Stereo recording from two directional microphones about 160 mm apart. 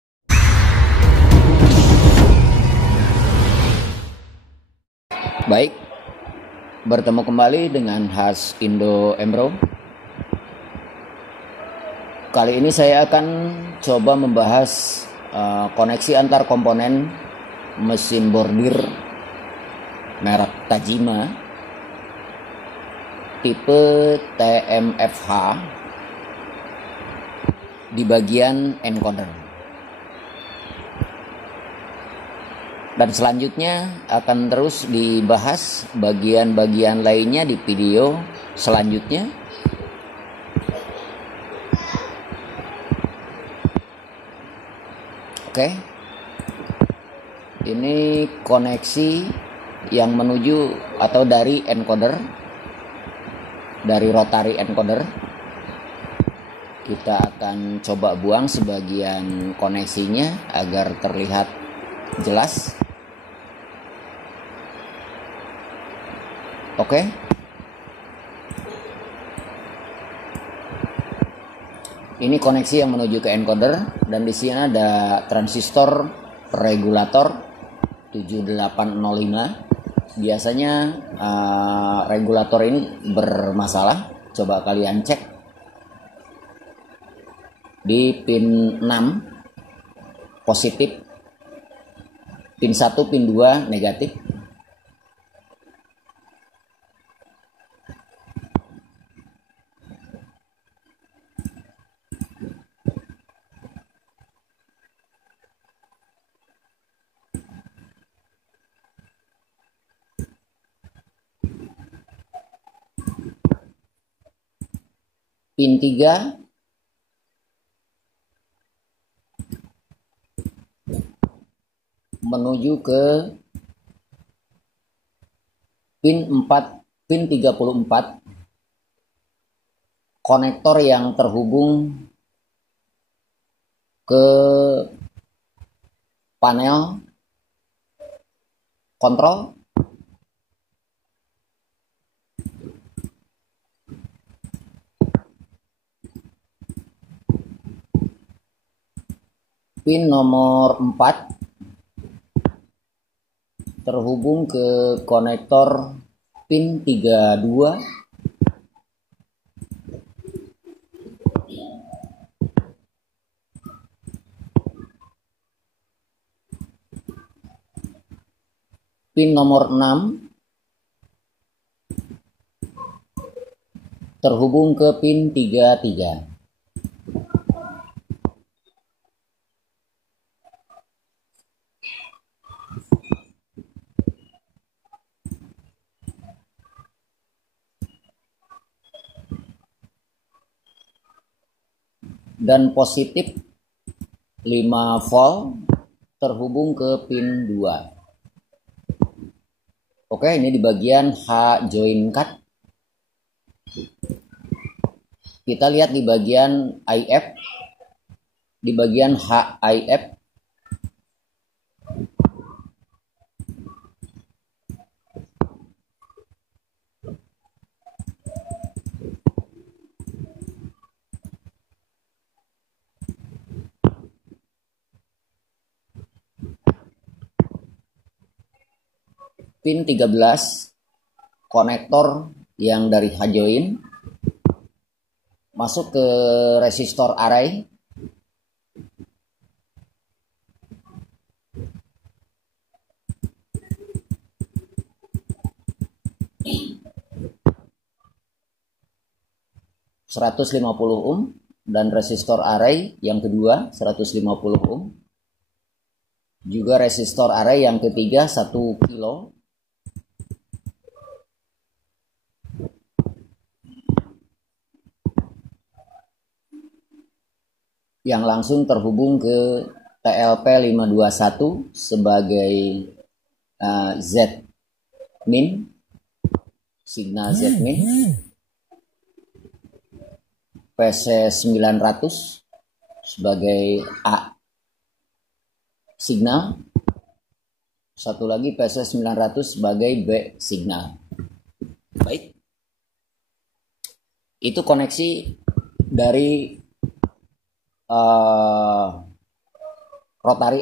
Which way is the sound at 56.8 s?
20° left (ahead or behind).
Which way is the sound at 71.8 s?
20° left (ahead or behind).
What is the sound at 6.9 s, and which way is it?
A man's voice, 15° left (ahead or behind).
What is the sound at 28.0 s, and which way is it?
Speech, 20° left (ahead or behind).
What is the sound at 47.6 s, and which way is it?
Speech, 15° left (ahead or behind).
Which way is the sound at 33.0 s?
20° left (ahead or behind).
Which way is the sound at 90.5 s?
20° left (ahead or behind).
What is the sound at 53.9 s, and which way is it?
Speech, 20° left (ahead or behind).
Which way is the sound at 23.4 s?
20° left (ahead or behind).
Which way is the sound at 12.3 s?
15° left (ahead or behind).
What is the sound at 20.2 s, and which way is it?
Speech, 20° left (ahead or behind).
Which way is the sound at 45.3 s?
20° left (ahead or behind).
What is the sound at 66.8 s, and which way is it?
Speech, 20° left (ahead or behind).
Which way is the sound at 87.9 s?
20° left (ahead or behind).